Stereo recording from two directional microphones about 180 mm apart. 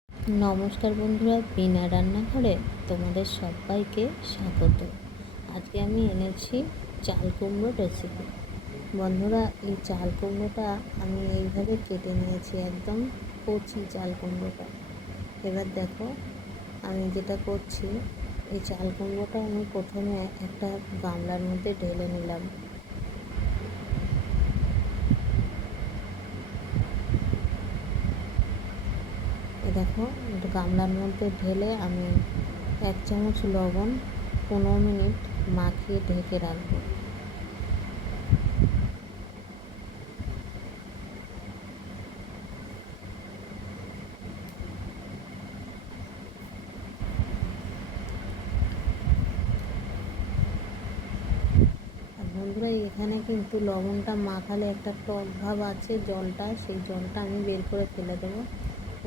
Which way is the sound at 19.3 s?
15° left (ahead or behind).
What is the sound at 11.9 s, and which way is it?
Speech, 15° left (ahead or behind).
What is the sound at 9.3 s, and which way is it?
Speech, 15° left (ahead or behind).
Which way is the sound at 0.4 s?
30° left (ahead or behind).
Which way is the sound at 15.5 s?
15° left (ahead or behind).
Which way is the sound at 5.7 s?
30° left (ahead or behind).